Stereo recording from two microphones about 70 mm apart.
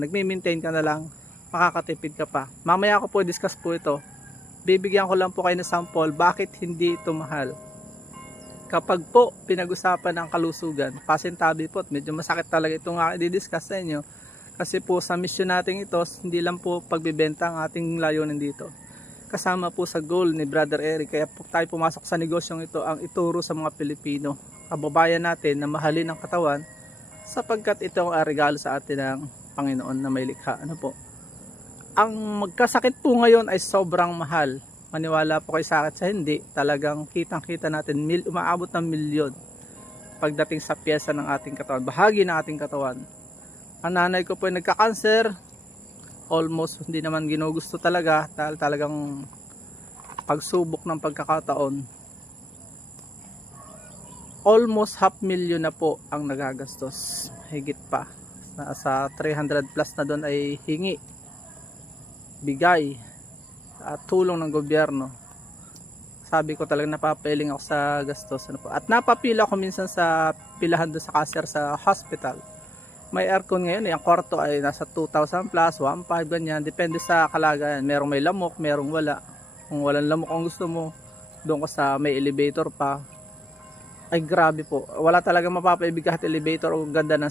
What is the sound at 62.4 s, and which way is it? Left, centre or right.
Speech, left.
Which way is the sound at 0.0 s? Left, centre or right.
Left.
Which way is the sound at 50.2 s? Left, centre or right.
Left.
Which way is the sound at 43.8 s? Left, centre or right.
Left.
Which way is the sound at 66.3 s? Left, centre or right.
Left.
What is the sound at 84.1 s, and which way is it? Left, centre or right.
Speech, left.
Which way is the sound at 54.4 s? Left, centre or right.
Left.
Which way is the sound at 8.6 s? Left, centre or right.
Left.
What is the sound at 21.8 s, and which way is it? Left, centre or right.
Speech, left.